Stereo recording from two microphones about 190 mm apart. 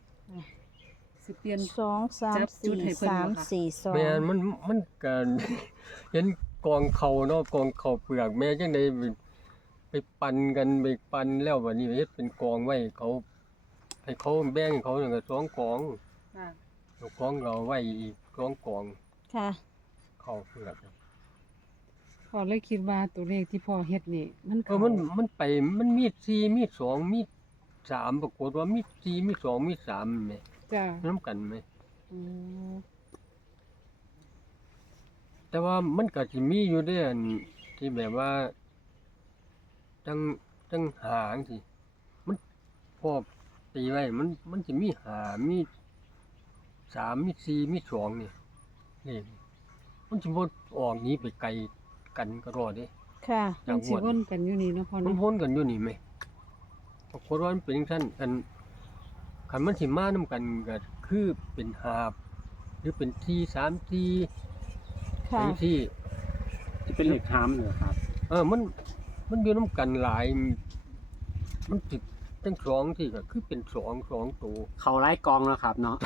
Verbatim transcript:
สิเปลี่ยนสองสามสี่สามสี่สองแม่มันมันการเห็นกองเข่าเนาะกองเข่าเปลือกแม่จังได๋ไปปั่นกันไปปั่นแล้วบัดนี้เฮ็ดเป็นกองไว้เขาให้เขาแบ่งเขานั่นก็สองกองค่ะลูกของเราไว้อีกสองกองค่ะเข่าเปลือกพ่อเลยคิดว่าตัวเลขที่พ่อเฮ็ดนี่มันเออมันมันไปมันมีสี่มีสองมีสามปรากฏว่ามีสี่มีสองมีสามแม่จ้ะนำกันมั้ยอือแต่ว่ามันก็สิมีอยู่เด้อันที่แบบว่าจังจังหางสิมันพอตีไว้มันมันสิมีหามีสามมีสี่มีสองนี่นี่มันสิบ่ออกนี้ไปไกลกันก็รอเด้ค่ะมันสิวนกันอยู่นี่เนาะพ่อเนาะมันวนกันอยู่นี่แม่ปรากฏว่ามันเป็นจังซั่นคันคันมันสิมานำกันก็คือเป็นหาบหรือเป็นสี่ สาม สี่ค่ะที่สิเป็นเลขหามเหรอครับเออมันมันอยู่นำกันหลายมันสิทั้งสองที่ก็คือเป็นสอง สองตัวเข้าหลายกองแล้วครับเนาะ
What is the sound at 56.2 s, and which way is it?
Chop, 20° left (ahead or behind).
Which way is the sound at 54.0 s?
40° right (ahead or behind).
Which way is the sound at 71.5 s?
15° left (ahead or behind).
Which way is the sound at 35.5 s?
5° left (ahead or behind).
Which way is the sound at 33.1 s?
20° left (ahead or behind).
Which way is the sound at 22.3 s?
35° right (ahead or behind).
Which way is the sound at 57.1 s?
5° left (ahead or behind).